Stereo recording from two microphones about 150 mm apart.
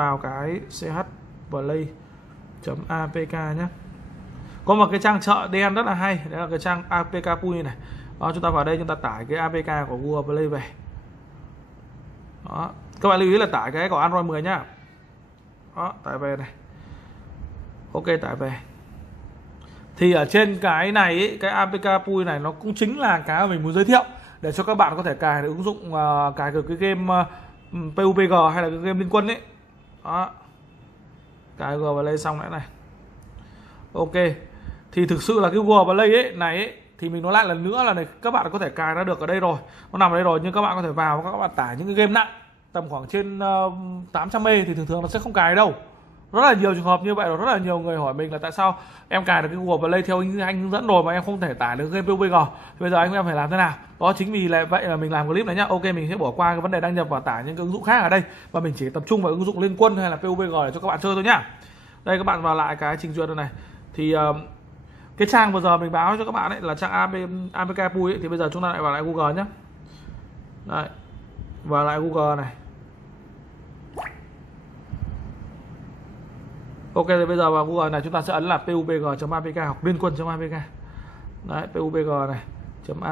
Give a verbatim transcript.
vào cái chplay.apk nhé. Có một cái trang chợ đen rất là hay, đấy là cái trang a pê ca Pui này. Đó, chúng ta vào đây chúng ta tải cái a pê ca của Google Play về. Đó, các bạn lưu ý là tải cái của Android mười nhá. Đó, tải về này. Ok, tải về. Thì ở trên cái này ý, cái a pê ca Pui này nó cũng chính là cái mà mình muốn giới thiệu để cho các bạn có thể cài được ứng dụng uh, cài được cái game uh, pê u bê giê hay là cái game Liên Quân ấy. Đó. Cài Google Play xong lại này. Ok. Thì thực sự là cái Google Play ấy này ấy, thì mình nói lại lần nữa là này, các bạn có thể cài nó được ở đây rồi, nó nằm ở đây rồi, nhưng các bạn có thể vào các bạn tải những cái game nặng tầm khoảng trên uh, tám trăm mê thì thường thường nó sẽ không cài đâu. Rất là nhiều trường hợp như vậy rồi, rất là nhiều người hỏi mình là tại sao em cài được cái Google Play theo anh hướng dẫn rồi mà em không thể tải được game pê u bê giê. Bây giờ anh em phải làm thế nào? Đó chính vì là vậy mà mình làm clip này nhá. Ok, mình sẽ bỏ qua cái vấn đề đăng nhập và tải những cái ứng dụng khác ở đây và mình chỉ tập trung vào ứng dụng Liên Quân hay là pê u bê giê để cho các bạn chơi thôi nhá. Đây các bạn vào lại cái trình duyệt này. Thì uh, cái trang vừa giờ mình báo cho các bạn ấy là trang a pê ca Pui ấy, thì bây giờ chúng ta lại vào lại Google nhé. Đây, vào lại Google này. Ok, thì bây giờ vào Google này chúng ta sẽ ấn là pê u bê giê chấm a pê ca hoặc Liên Quân chấm a pê ca. Đấy, pê u bê giê này chấm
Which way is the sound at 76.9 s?
5° right (ahead or behind).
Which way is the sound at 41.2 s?
25° right (ahead or behind).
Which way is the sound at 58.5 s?
10° right (ahead or behind).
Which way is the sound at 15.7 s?
5° right (ahead or behind).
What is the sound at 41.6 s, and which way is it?
A man's voice, 25° right (ahead or behind).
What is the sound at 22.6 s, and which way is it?
A woman's voice, 30° right (ahead or behind).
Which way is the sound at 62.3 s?
5° right (ahead or behind).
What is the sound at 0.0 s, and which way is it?
A man's voice, 5° right (ahead or behind).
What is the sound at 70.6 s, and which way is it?
A man's voice, 10° right (ahead or behind).